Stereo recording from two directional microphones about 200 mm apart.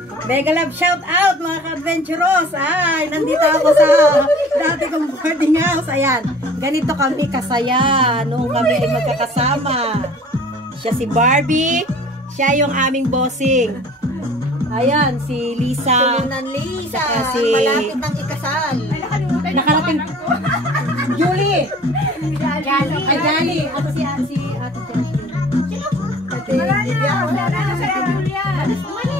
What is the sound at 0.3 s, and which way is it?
Speech, 10° right (ahead or behind).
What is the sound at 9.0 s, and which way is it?
Speech, 30° right (ahead or behind).